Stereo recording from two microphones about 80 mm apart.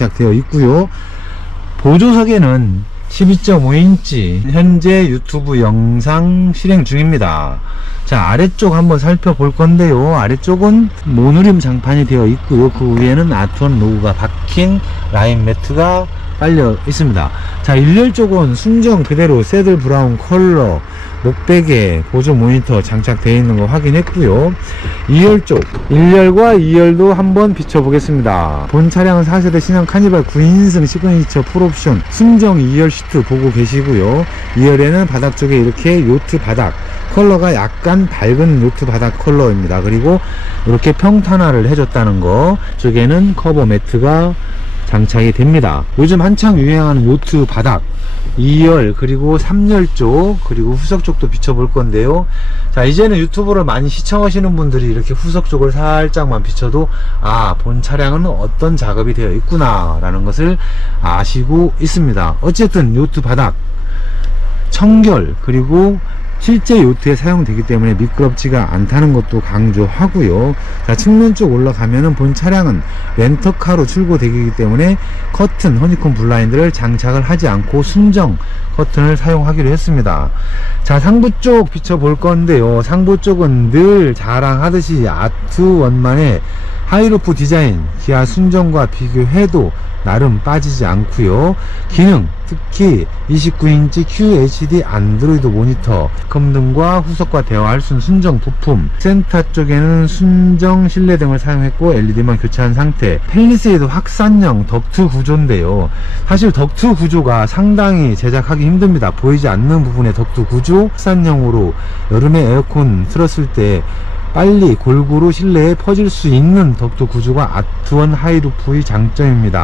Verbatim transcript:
되어 있고요. 보조석에는 십이 점 오 인치 현재 유튜브 영상 실행 중입니다. 자, 아래쪽 한번 살펴볼 건데요. 아래쪽은 모노림 장판이 되어 있고요. 그 위에는 아트원 로고가 박힌 라인 매트가 깔려 있습니다. 자, 일렬 쪽은 순정 그대로 새들 브라운 컬러 목베개 보조 모니터 장착되어 있는 거 확인했고요. 이열 쪽 일 열과 이 열도 한번 비춰보겠습니다. 본 차량은 사 세대 신형 카니발 구 인승 시그니처 풀옵션 순정 이 열 시트 보고 계시고요. 이 열에는 바닥 쪽에 이렇게 요트 바닥 컬러가 약간 밝은 요트 바닥 컬러입니다. 그리고 이렇게 평탄화를 해줬다는 거, 쪽에는 커버 매트가 장착이 됩니다. 요즘 한창 유행하는 요트 바닥 이 열 그리고 삼 열 쪽 그리고 후석 쪽도 비춰볼 건데요. 자, 이제는 유튜브를 많이 시청하시는 분들이 이렇게 후석 쪽을 살짝만 비춰도 아, 본 차량은 어떤 작업이 되어 있구나 라는 것을 아시고 있습니다. 어쨌든 요트 바닥 청결 그리고 실제 요트에 사용되기 때문에 미끄럽지가 않다는 것도 강조하고요. 자, 측면 쪽 올라가면은 본 차량은 렌터카로 출고되기 때문에 커튼, 허니콤 블라인드를 장착을 하지 않고 순정 커튼을 사용하기로 했습니다. 자, 상부 쪽 비춰볼 건데요. 상부 쪽은 늘 자랑하듯이 아트원만의 하이루프 디자인, 기아 순정과 비교해도 나름 빠지지 않고요. 기능, 특히 이십구 인치 큐에이치디 안드로이드 모니터, 금등과 후석과 대화할 수 있는 순정 부품, 센터 쪽에는 순정 실내등을 사용했고 엘이디만 교체한 상태. 펠리세이드 확산형 덕트 구조인데요. 사실 덕트 구조가 상당히 제작하기 힘듭니다. 보이지 않는 부분의 덕트 구조, 확산형으로 여름에 에어컨 틀었을 때 빨리 골고루 실내에 퍼질 수 있는 덕트 구조가 아트원 하이루프의 장점입니다.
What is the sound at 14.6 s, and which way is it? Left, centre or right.
Speech, centre.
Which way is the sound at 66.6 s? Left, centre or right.
Right.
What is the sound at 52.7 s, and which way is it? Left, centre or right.
A man's voice, centre.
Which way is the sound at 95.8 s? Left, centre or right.
Right.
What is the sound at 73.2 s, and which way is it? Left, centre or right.
A man's voice, right.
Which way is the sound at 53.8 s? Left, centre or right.
Centre.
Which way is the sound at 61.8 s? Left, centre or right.
Centre.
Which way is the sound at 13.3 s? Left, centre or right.
Right.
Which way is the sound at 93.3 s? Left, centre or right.
Right.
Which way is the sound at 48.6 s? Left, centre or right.
Centre.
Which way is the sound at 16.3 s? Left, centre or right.
Right.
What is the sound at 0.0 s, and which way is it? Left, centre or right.
Speech, right.